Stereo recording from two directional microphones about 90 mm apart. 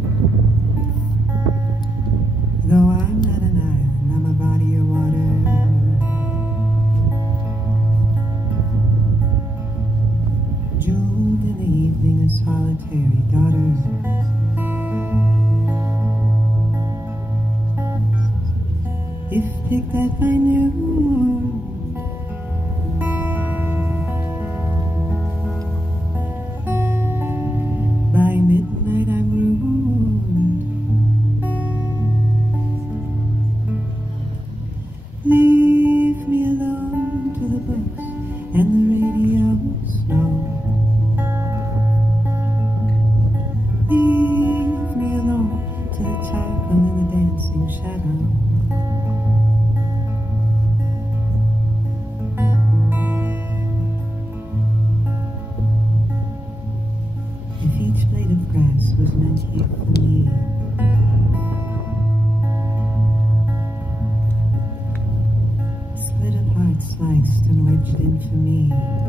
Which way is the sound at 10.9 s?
25° right (ahead or behind).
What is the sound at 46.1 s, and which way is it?
Music, 20° right (ahead or behind).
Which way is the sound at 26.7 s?
25° right (ahead or behind).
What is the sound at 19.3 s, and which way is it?
Music, 20° right (ahead or behind).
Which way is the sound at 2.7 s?
20° right (ahead or behind).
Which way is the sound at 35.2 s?
20° right (ahead or behind).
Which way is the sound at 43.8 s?
20° right (ahead or behind).